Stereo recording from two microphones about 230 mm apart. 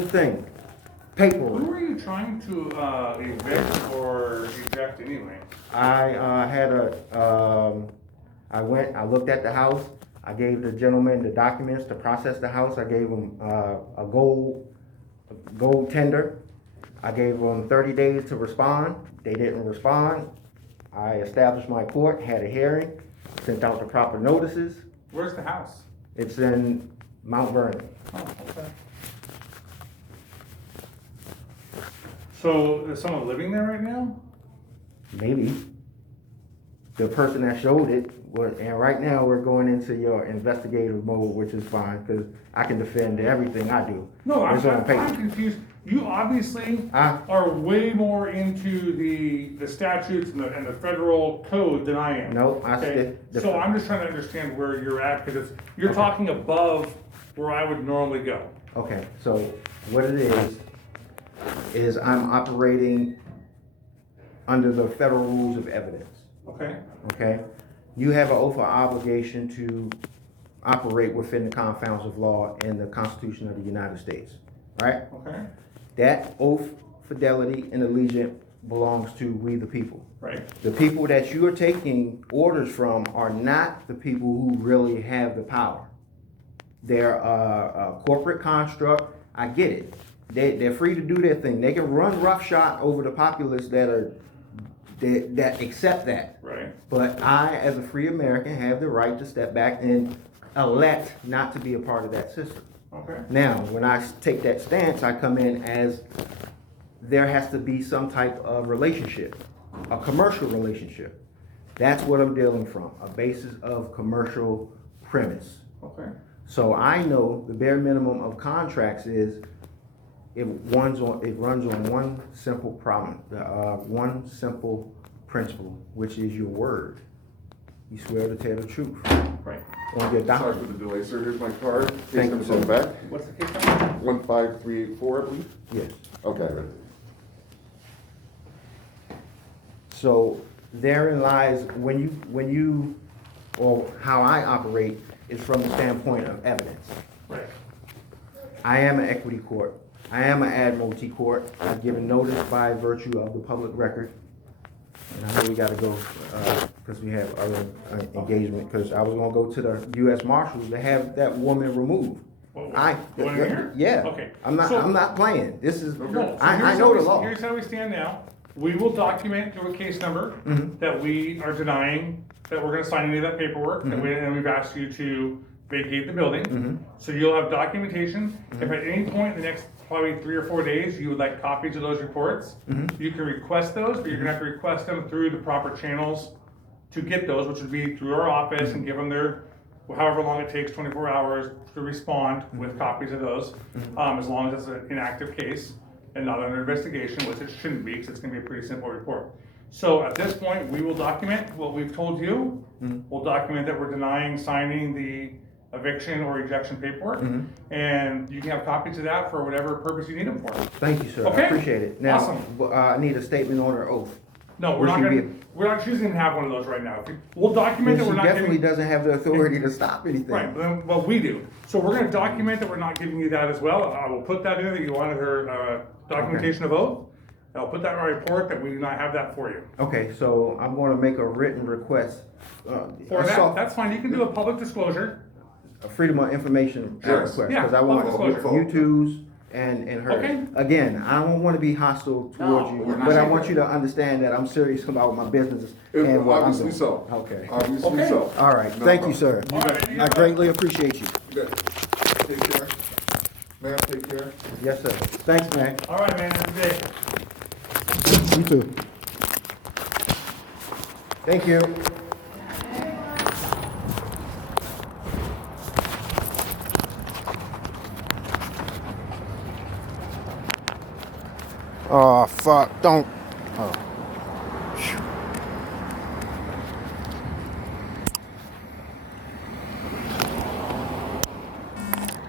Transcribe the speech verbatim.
thing. Paperwork. Who were you trying to uh, evict or eject anyway? I uh, had a, um, I went, I looked at the house. I gave the gentleman the documents to process the house. I gave him uh, a gold, a gold tender. I gave them thirty days to respond. They didn't respond. I established my court, had a hearing, sent out the proper notices. Where's the house? It's in Mount Vernon. Oh, okay. So is someone living there right now? Maybe. The person that showed it was, and right now we're going into your investigative mode, which is fine because I can defend everything I do. No, I'm, I'm confused. You obviously uh, are way more into the the statutes and the, and the federal code than I am. No, I okay? still. So I'm just trying to understand where you're at because you're okay. talking above where I would normally go. Okay, so what it is is I'm operating under the federal rules of evidence. Okay. Okay. You have an oath of obligation to operate within the confines of law and the Constitution of the United States. Right? Okay. That oath, fidelity, and allegiance belongs to we the people. Right. The people that you are taking orders from are not the people who really have the power. They're a, a corporate construct. I get it. They, they're free to do their thing. They can run roughshod over the populace that are that, that accept that. Right. But I, as a free American, have the right to step back and elect not to be a part of that system. Okay. Now, when I take that stance, I come in as there has to be some type of relationship, a commercial relationship. That's what I'm dealing from, a basis of commercial premise. Okay. So I know the bare minimum of contracts is it runs on it runs on one simple problem, uh, one simple principle, which is your word. You swear to tell the truth. Right. On your Sorry for the delay, sir. Here's my card. Thank you, sir. Back. What's the case number? One five three eight four, I believe. Yes. Okay. So therein lies when you when you or how I operate is from the standpoint of evidence. Right. I am an equity court. I am an admiralty court. I've given notice by virtue of the public record. And I know we got to go because uh, we have other uh, engagement. Because I was going to go to the U S Marshals to have that woman removed. Oh, I going uh, here? Yeah. Okay. I'm not. So, I'm not playing. This is. No, so I, I know the law. Here's how we stand now. We will document through a case number mm-hmm. that we are denying that we're going to sign any of that paperwork, mm-hmm. and, we, and we've asked you to vacate the building. Mm-hmm. So you'll have documentation. Mm-hmm. If at any point in the next probably three or four days you would like copies of those reports, mm-hmm. you can request those, but you're going to have to request them through the proper channels to get those, which would be through our office mm-hmm. and give them their, however long it takes, twenty-four hours to respond mm-hmm. with copies of those, mm-hmm. um, as long as it's an inactive case and not under investigation, which it shouldn't be because it's going to be a pretty simple report. So at this point, we will document what we've told you. Mm-hmm. We'll document that we're denying signing the eviction or ejection paperwork, mm-hmm. and you can have copies of that for whatever purpose you need them for. Thank you, sir. Okay? I appreciate it. Now, awesome. uh, I need a statement on her oath. No, we're not gonna, we're not choosing to have one of those right now. We'll document that we're not giving. She definitely doesn't have the authority to stop anything. Right, but, well, we do. So we're going to document that we're not giving you that as well. I will put that in that you wanted her uh, documentation okay. of oath. I'll put that in our report that we do not have that for you. Okay, so I'm going to make a written request. Uh, for that, soft, that's fine. You can do a public disclosure. A freedom of information sure. request. Because yeah, I want you two's and, and her. Okay. Again, I don't want to be hostile towards no, you, but I want you to understand that I'm serious about my business. It, and what obviously I'm doing. So. Okay. Obviously okay. so. All right. No Thank problem. you, sir. You right, I greatly appreciate you. you take care. Man, take care. Yes, sir. Thanks, man. All right, man. Have a good day. You too. Thank you. Oh, fuck. Don't. Oh.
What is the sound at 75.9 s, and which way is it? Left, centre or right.
Speech, left.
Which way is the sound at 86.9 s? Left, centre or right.
Left.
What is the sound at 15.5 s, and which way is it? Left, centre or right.
Speech, left.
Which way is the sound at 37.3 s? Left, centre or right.
Left.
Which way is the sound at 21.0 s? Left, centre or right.
Left.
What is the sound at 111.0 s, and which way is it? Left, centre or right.
Speech, left.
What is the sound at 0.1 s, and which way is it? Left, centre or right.
Speech, left.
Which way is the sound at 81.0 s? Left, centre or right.
Left.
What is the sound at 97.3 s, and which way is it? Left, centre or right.
Speech, left.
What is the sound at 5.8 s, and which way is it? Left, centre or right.
Speech, left.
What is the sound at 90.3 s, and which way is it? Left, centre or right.
Speech, left.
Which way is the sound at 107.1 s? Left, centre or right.
Left.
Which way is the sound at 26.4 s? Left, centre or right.
Left.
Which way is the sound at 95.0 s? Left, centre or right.
Left.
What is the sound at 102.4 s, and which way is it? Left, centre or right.
Speech, left.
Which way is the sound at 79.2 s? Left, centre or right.
Left.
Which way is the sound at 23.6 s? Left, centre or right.
Left.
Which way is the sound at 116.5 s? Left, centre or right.
Left.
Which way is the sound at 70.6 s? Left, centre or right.
Left.